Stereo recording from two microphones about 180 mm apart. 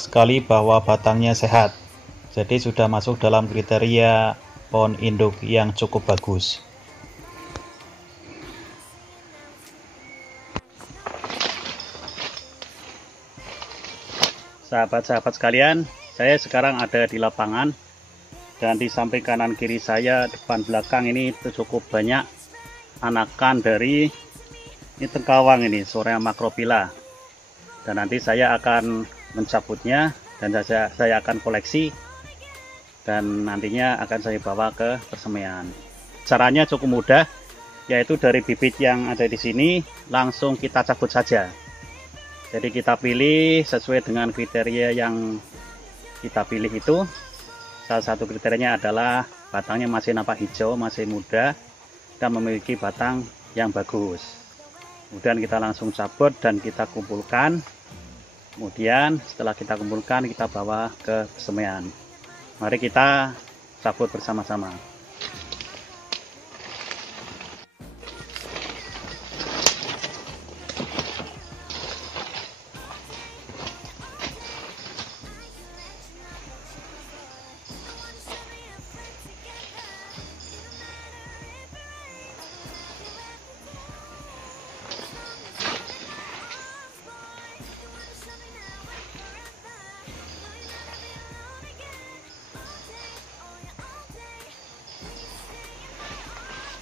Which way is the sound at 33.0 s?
5° right (ahead or behind).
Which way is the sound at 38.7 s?
Centre (ahead or behind).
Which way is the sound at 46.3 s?
5° right (ahead or behind).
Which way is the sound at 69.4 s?
25° left (ahead or behind).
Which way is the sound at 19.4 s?
5° right (ahead or behind).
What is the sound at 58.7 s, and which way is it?
Speech, 5° right (ahead or behind).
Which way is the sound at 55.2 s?
5° right (ahead or behind).